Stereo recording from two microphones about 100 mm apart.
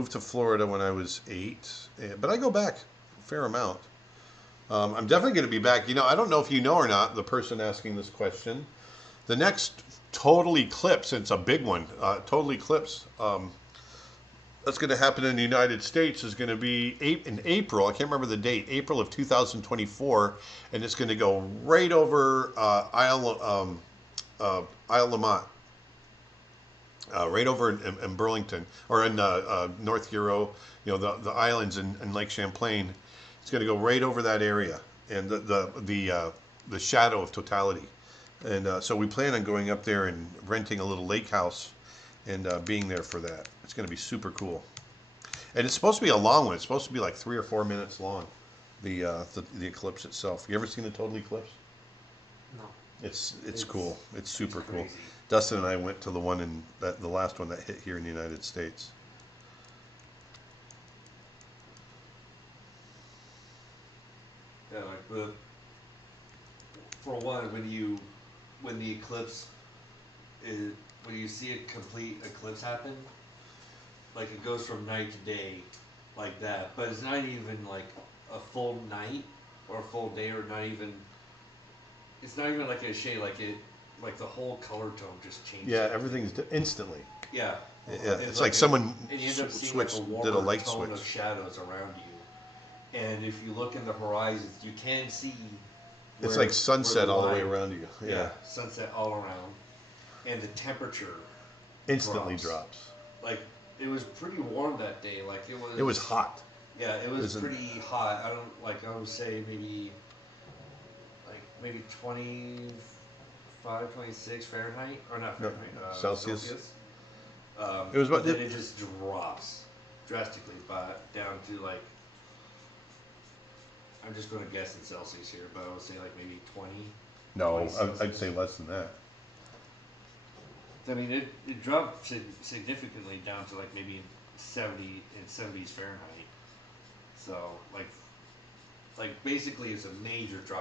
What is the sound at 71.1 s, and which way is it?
Speech, 25° left (ahead or behind).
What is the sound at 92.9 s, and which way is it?
Speech, 40° left (ahead or behind).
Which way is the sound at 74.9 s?
35° left (ahead or behind).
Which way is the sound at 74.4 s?
50° left (ahead or behind).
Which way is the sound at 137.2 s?
30° left (ahead or behind).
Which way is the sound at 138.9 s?
45° left (ahead or behind).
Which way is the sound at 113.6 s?
40° left (ahead or behind).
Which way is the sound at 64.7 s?
30° left (ahead or behind).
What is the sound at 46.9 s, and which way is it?
Speech, centre (ahead or behind).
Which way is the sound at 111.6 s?
35° left (ahead or behind).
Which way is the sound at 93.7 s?
35° left (ahead or behind).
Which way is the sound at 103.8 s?
45° left (ahead or behind).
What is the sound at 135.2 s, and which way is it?
A man's voice, 35° left (ahead or behind).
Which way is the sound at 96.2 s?
10° left (ahead or behind).